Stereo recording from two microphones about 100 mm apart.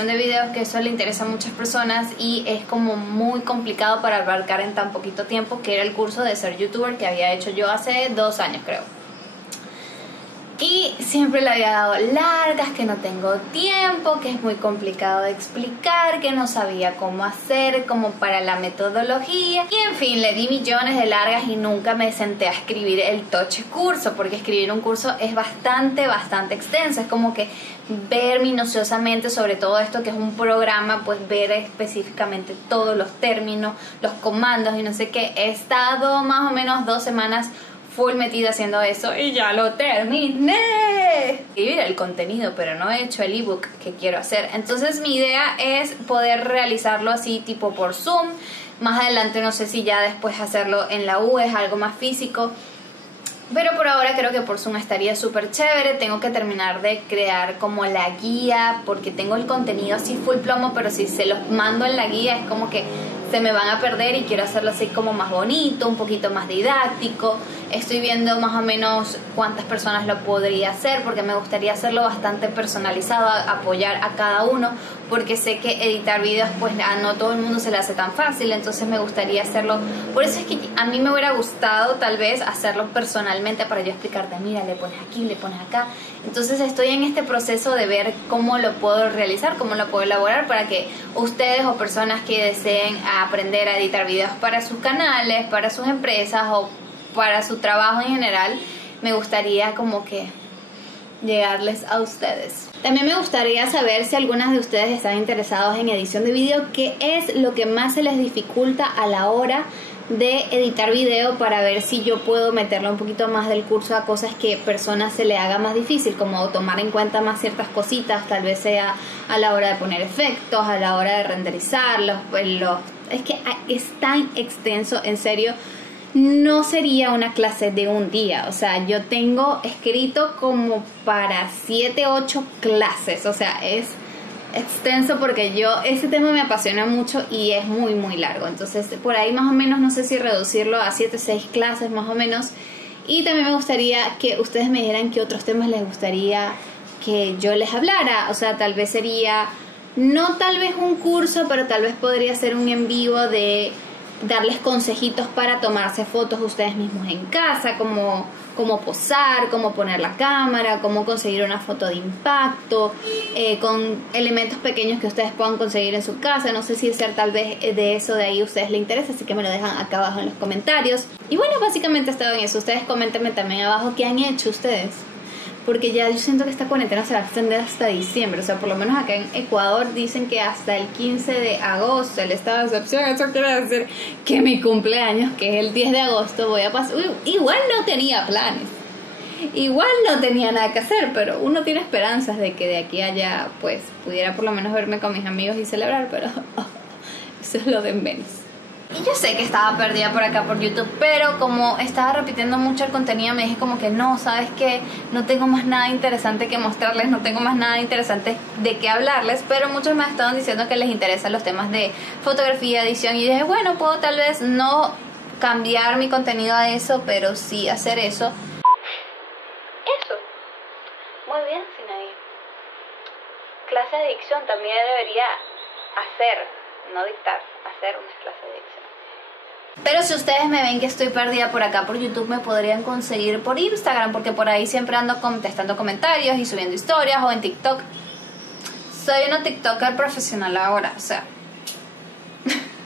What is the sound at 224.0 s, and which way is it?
A woman's voice, 20° right (ahead or behind).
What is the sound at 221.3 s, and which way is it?
A woman's voice, 15° right (ahead or behind).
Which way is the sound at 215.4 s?
Centre (ahead or behind).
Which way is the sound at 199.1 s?
5° right (ahead or behind).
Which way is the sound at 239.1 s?
15° right (ahead or behind).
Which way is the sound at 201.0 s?
5° right (ahead or behind).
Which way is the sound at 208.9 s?
5° left (ahead or behind).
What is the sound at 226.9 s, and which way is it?
Speech, 5° right (ahead or behind).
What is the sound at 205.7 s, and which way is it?
A woman's voice, 10° right (ahead or behind).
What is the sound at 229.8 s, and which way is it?
A woman's voice, 10° right (ahead or behind).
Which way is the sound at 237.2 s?
10° right (ahead or behind).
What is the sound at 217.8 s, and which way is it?
A woman's voice, 10° right (ahead or behind).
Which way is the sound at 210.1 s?
5° right (ahead or behind).